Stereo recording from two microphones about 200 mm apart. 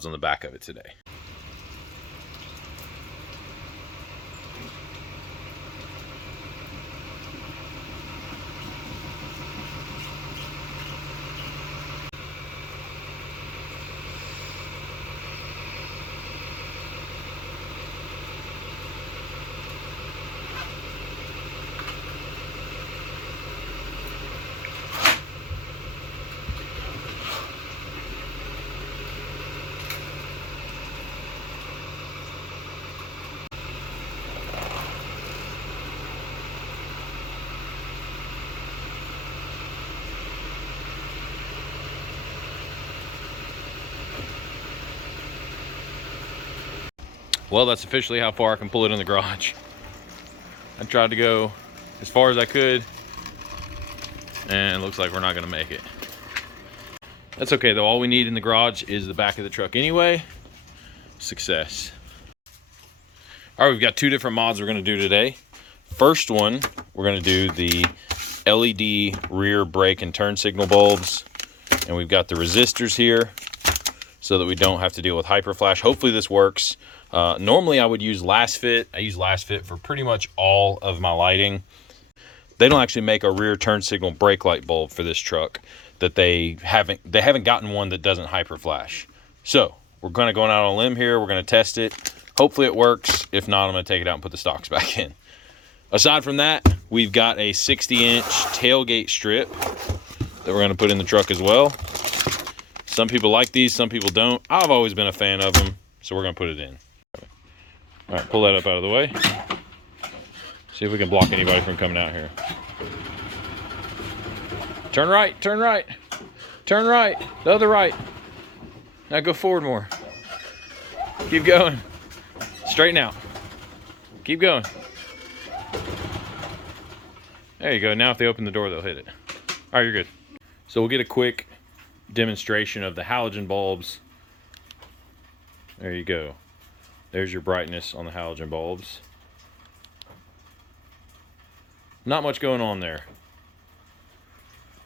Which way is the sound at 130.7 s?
Centre (ahead or behind).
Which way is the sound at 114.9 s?
20° right (ahead or behind).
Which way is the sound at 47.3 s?
5° right (ahead or behind).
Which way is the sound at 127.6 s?
10° right (ahead or behind).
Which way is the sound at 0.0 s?
Centre (ahead or behind).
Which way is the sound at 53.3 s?
55° right (ahead or behind).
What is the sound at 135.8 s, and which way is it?
Speech, 5° left (ahead or behind).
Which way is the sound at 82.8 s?
5° right (ahead or behind).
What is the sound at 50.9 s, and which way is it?
Speech, 10° left (ahead or behind).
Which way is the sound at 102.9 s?
10° right (ahead or behind).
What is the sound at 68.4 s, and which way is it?
Speech, 5° right (ahead or behind).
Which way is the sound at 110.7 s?
25° right (ahead or behind).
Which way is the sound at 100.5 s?
5° right (ahead or behind).